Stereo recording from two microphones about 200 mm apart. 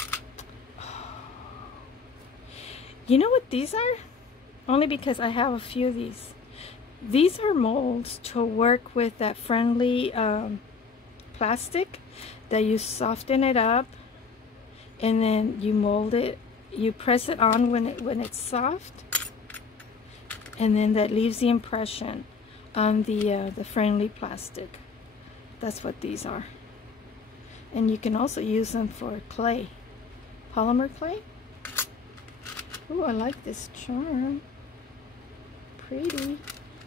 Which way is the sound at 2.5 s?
30° left (ahead or behind).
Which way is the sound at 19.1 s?
5° left (ahead or behind).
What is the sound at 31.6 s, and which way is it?
Camera, 10° left (ahead or behind).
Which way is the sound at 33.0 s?
35° left (ahead or behind).